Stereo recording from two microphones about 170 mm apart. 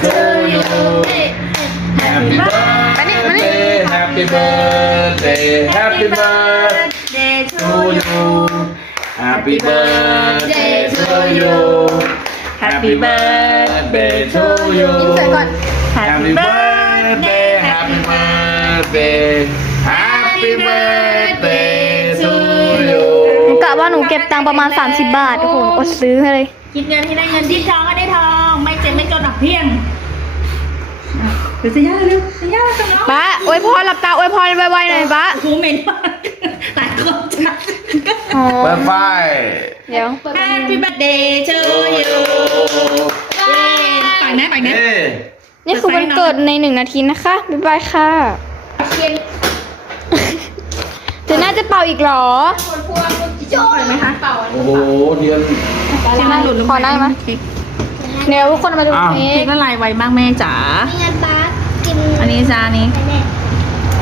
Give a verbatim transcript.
to you Happy birthday Happy birthday Happy birthday to you Happy birthday to you Happy birthday to you Happy birthday Happy birthday Happy birthday to you กะว่าหนูเก็บตังค์ประมาณสามสิบบาทโอ้โหอดซื้อเลยคิดเงินที่ได้เงินที่ทองก็ได้ทองไม่เจ็บไม่จนหนักเพียงเดี๋ยวสัญญาเร็วสัญญาแล้วกันเนาะป้าอวยพรหลับตาอวยพรไวๆหน่อยป้าโอ้โหเหม็นมากหลายคนจัดเปิดไฟเดี๋ยว Happy birthday to you ไปนะไปนะนี่คือวันเกิดในหนึ่งนาทีนะคะบ๊ายบายค่ะเดี๋ยวน่าจะเป่าอีกหรอโจ้ไหมคะเป่าโอ้โหเทียนขอได้ไหมเดี๋ยวทุกคนมาดูเค้กละลายไวมากแม่จ๋าอันนี้จ้านี้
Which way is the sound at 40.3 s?
65° right (ahead or behind).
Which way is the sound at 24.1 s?
Centre (ahead or behind).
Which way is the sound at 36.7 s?
50° right (ahead or behind).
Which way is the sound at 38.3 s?
Centre (ahead or behind).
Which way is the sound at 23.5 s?
Centre (ahead or behind).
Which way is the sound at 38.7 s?
15° left (ahead or behind).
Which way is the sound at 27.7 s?
30° right (ahead or behind).